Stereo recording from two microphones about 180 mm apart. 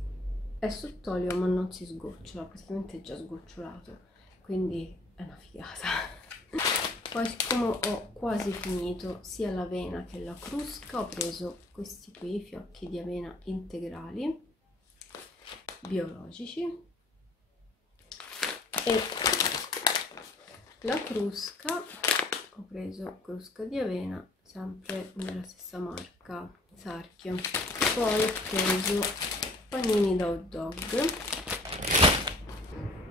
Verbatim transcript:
È sott'olio ma non si sgocciola, praticamente è già sgocciolato, quindi è una figata. Poi, siccome ho quasi finito sia l'avena che la crusca, ho preso questi qui fiocchi di avena integrali biologici e la crusca ho preso crusca di avena sempre della stessa marca Sarchio. Poi ho preso panini da hot dog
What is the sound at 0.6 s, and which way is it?
Speech, centre (ahead or behind).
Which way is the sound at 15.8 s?
15° left (ahead or behind).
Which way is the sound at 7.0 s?
20° left (ahead or behind).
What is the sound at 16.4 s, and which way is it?
Speech, 5° left (ahead or behind).